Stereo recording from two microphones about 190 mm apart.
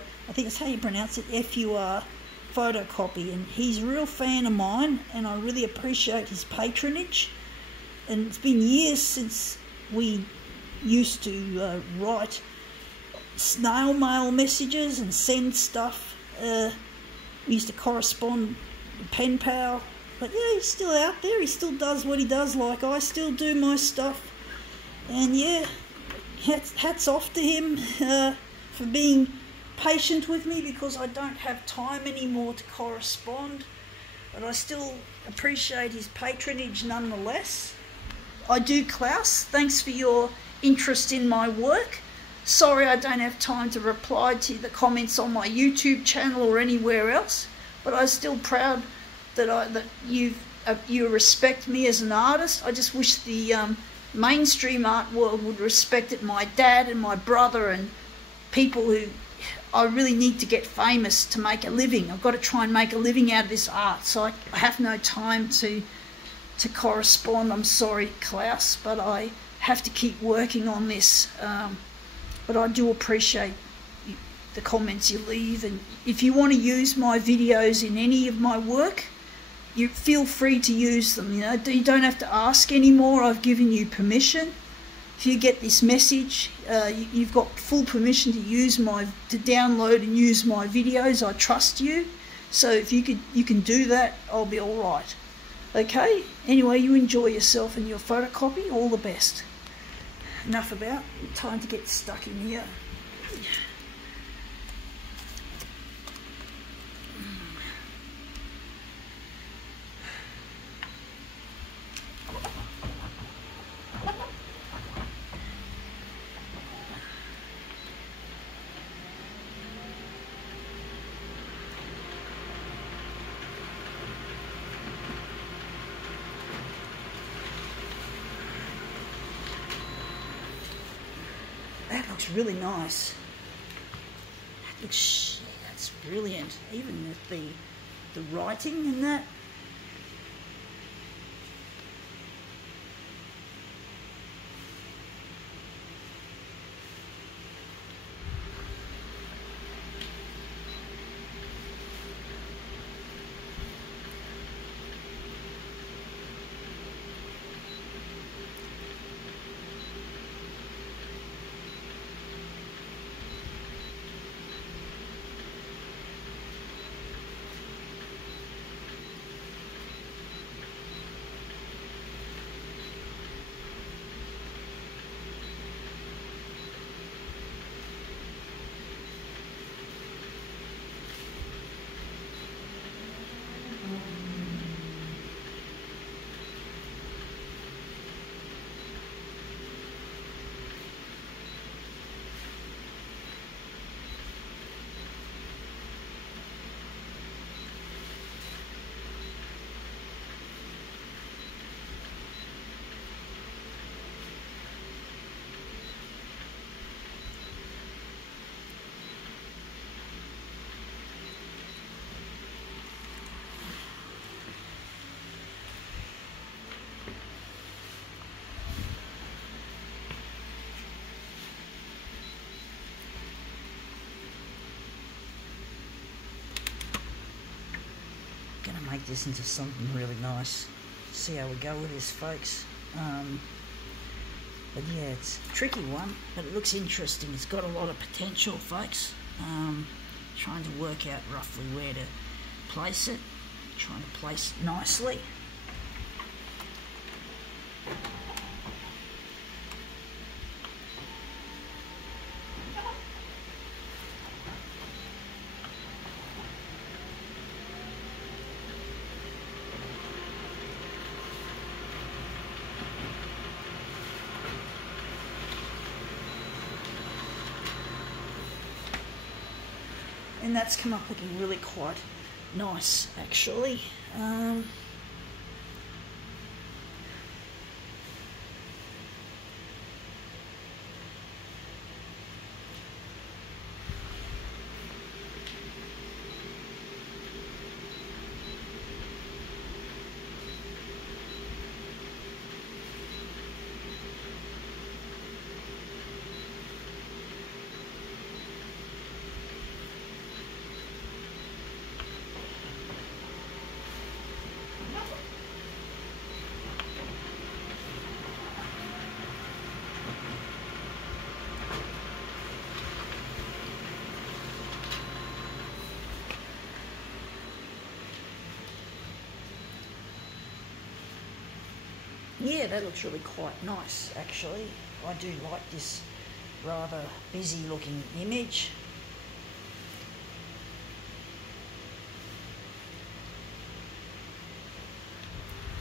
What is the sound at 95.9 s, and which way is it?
Speech, centre (ahead or behind).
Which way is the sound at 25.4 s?
25° right (ahead or behind).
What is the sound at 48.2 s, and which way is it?
A woman's voice, centre (ahead or behind).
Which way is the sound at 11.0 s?
30° right (ahead or behind).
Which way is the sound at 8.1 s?
25° right (ahead or behind).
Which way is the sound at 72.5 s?
Centre (ahead or behind).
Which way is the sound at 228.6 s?
15° right (ahead or behind).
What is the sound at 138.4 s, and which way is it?
Speech, 15° right (ahead or behind).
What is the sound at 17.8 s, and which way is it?
A woman's voice, 25° right (ahead or behind).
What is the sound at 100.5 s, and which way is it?
A woman's voice, 10° right (ahead or behind).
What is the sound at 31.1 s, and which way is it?
A woman's voice, centre (ahead or behind).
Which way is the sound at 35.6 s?
Centre (ahead or behind).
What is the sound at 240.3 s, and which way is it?
Speech, 25° right (ahead or behind).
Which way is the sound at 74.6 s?
Centre (ahead or behind).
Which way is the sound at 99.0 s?
Centre (ahead or behind).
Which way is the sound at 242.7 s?
25° right (ahead or behind).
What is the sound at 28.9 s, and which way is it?
A woman's voice, 25° right (ahead or behind).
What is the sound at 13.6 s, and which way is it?
A woman's voice, 20° right (ahead or behind).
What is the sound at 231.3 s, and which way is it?
Speech, 15° right (ahead or behind).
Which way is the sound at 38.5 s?
Centre (ahead or behind).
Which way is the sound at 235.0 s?
15° right (ahead or behind).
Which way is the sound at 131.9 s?
10° right (ahead or behind).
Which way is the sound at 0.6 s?
30° right (ahead or behind).